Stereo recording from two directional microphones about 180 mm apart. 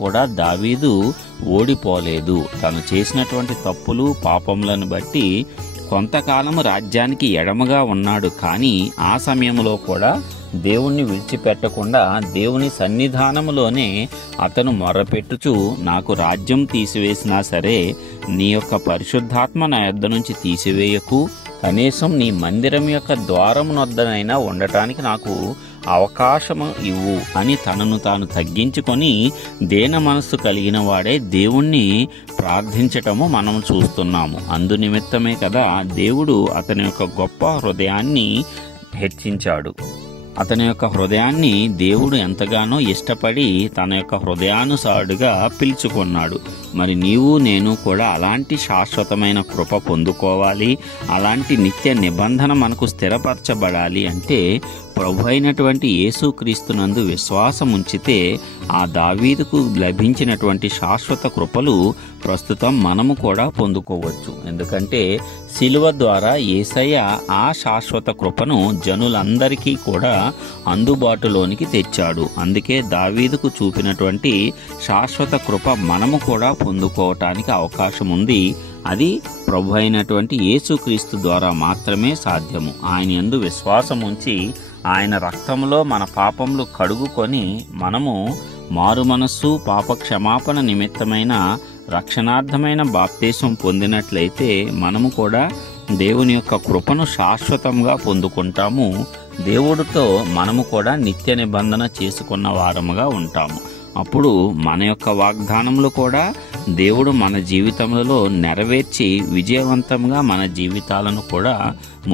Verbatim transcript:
కూడా దావీదు ఓడిపోలేదు. తను చేసినటువంటి తప్పులు పాపములను బట్టి కొంతకాలం రాజ్యానికి ఎడమగా ఉన్నాడు. కానీ ఆ సమయంలో కూడా దేవుణ్ణి విడిచిపెట్టకుండా దేవుని సన్నిధానములోనే అతను మొర్రపెట్టుచు, నాకు రాజ్యం తీసివేసినా సరే నీ యొక్క పరిశుద్ధాత్మ నా యొద్ద నుంచి తీసివేయకు, కనీసం నీ మందిరం యొక్క ద్వారమునొద్దనైనా ఉండటానికి నాకు అవకాశము ఇవ్వు అని తనను తాను తగ్గించుకొని దేన మనస్సు కలిగిన వాడే దేవుణ్ణి ప్రార్థించటము మనం చూస్తున్నాము. అందు నిమిత్తమే కదా దేవుడు అతని యొక్క గొప్ప హృదయాన్ని హెచ్చించాడు. అతని యొక్క హృదయాన్ని దేవుడు ఎంతగానో ఇష్టపడి తన యొక్క హృదయానుసారుడుగా పిలుచుకున్నాడు. మరి నీవు నేను కూడా అలాంటి శాశ్వతమైన కృప పొందుకోవాలి, అలాంటి నిత్య నిబంధన మనకు స్థిరపరచబడాలి అంటే ప్రభు అయినటువంటి యేసుక్రీస్తునందు విశ్వాసం ఉంచితే ఆ దావీదుకు లభించినటువంటి శాశ్వత కృపలు ప్రస్తుతం మనము కూడా పొందుకోవచ్చు. ఎందుకంటే శిలువ ద్వారా యేసయ్య ఆ శాశ్వత కృపను జనులందరికీ కూడా అందుబాటులోనికి తెచ్చాడు. అందుకే దావీదుకు చూపినటువంటి శాశ్వత కృప మనము కూడా పొందుకోవటానికి అవకాశం ఉంది. అది ప్రభు అయినటువంటి యేసుక్రీస్తు ద్వారా మాత్రమే సాధ్యము. ఆయన యందు విశ్వాసం ఉంచి ఆయన రక్తంలో మన పాపములు కడుగుకొని మనము మారు మనస్సు పాప క్షమాపణ నిమిత్తమైన రక్షణార్థమైన బాప్తీసం పొందినట్లయితే మనము కూడా దేవుని యొక్క కృపను శాశ్వతంగా పొందుకుంటాము. దేవుడితో మనము కూడా నిత్య నిబంధన చేసుకున్న వారముగా ఉంటాము. అప్పుడు మన యొక్క వాగ్దానములు కూడా దేవుడు మన జీవితంలో నెరవేర్చి విజయవంతంగా మన జీవితాలను కూడా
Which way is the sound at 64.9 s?
70° left (ahead or behind).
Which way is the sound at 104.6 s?
55° left (ahead or behind).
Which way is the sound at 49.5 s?
60° left (ahead or behind).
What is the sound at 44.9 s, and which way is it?
Speech, 45° left (ahead or behind).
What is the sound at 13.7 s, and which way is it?
Speech, 65° left (ahead or behind).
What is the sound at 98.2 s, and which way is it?
Speech, 30° left (ahead or behind).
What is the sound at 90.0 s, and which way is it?
Speech, 25° left (ahead or behind).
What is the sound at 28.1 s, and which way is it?
Speech, 35° left (ahead or behind).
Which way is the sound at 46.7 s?
35° left (ahead or behind).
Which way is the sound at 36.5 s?
55° left (ahead or behind).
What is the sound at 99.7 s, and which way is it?
Speech, 25° left (ahead or behind).